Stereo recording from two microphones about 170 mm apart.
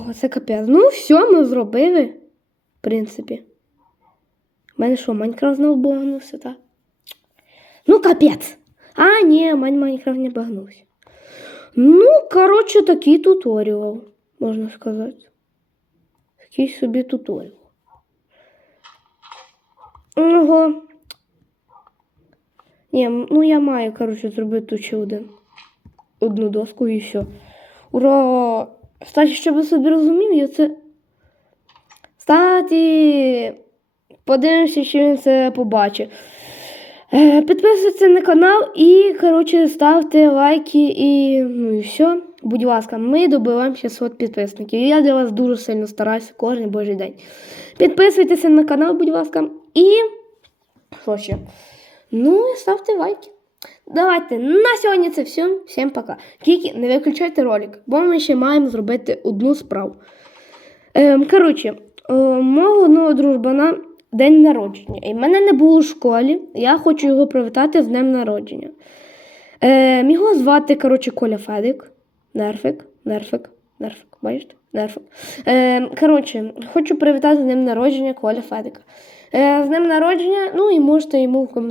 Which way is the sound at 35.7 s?
10° right (ahead or behind).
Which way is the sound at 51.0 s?
25° right (ahead or behind).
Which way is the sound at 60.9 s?
15° right (ahead or behind).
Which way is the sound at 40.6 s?
10° left (ahead or behind).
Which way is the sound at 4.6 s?
15° right (ahead or behind).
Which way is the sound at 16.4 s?
10° right (ahead or behind).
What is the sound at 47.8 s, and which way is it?
Speech, 15° right (ahead or behind).